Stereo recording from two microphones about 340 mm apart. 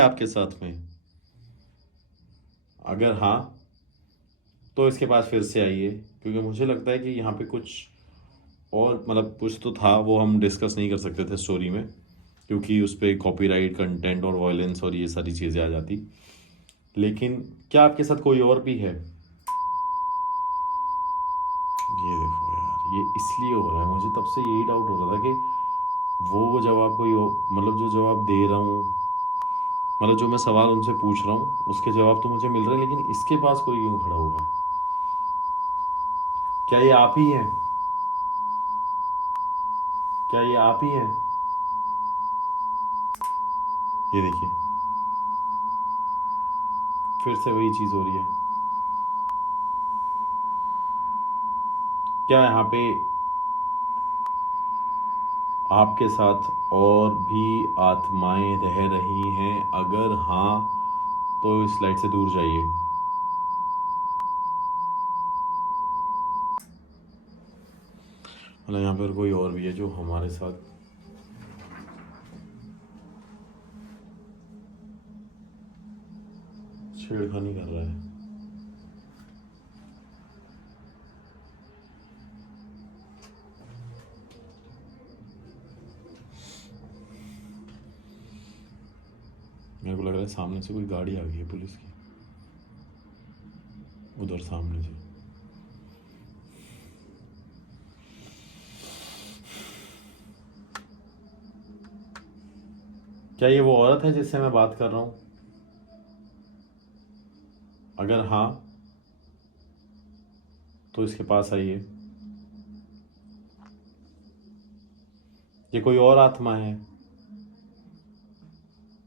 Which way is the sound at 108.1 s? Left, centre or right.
Right.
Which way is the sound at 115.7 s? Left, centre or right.
Right.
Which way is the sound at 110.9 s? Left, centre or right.
Right.